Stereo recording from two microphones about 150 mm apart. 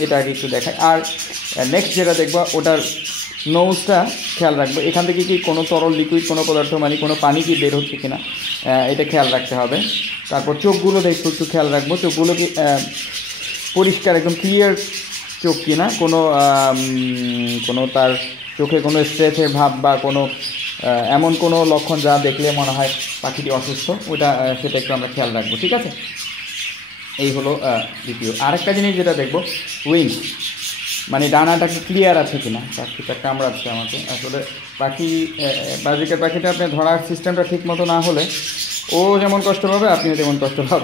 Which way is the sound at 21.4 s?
10° left (ahead or behind).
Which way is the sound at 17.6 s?
10° left (ahead or behind).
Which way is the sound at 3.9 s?
25° left (ahead or behind).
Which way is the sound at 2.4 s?
25° left (ahead or behind).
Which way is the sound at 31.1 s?
35° left (ahead or behind).